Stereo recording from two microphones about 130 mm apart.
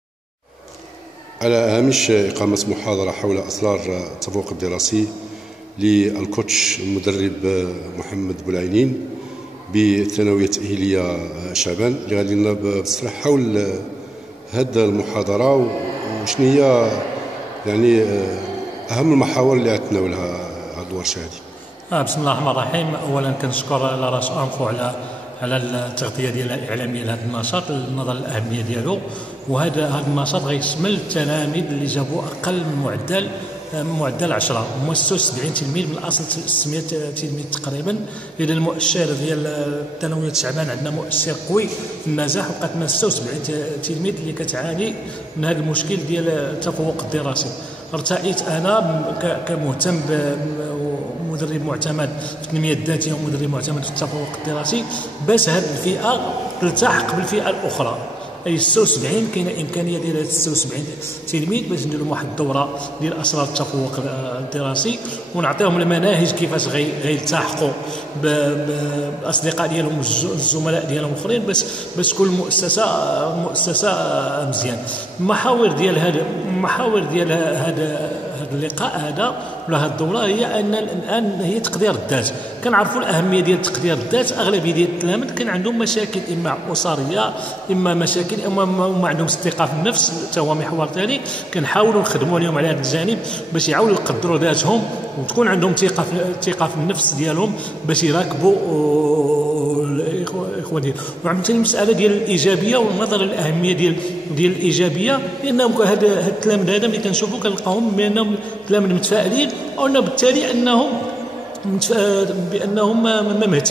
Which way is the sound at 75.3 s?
10° left (ahead or behind).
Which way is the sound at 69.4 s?
5° left (ahead or behind).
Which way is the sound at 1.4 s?
5° right (ahead or behind).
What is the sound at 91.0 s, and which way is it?
A man's voice, 5° left (ahead or behind).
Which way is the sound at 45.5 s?
10° left (ahead or behind).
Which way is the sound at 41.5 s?
20° left (ahead or behind).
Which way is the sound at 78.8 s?
10° left (ahead or behind).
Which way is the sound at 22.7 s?
10° left (ahead or behind).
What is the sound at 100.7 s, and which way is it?
A man's voice, 10° left (ahead or behind).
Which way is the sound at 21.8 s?
15° left (ahead or behind).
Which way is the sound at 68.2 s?
5° left (ahead or behind).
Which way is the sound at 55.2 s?
15° left (ahead or behind).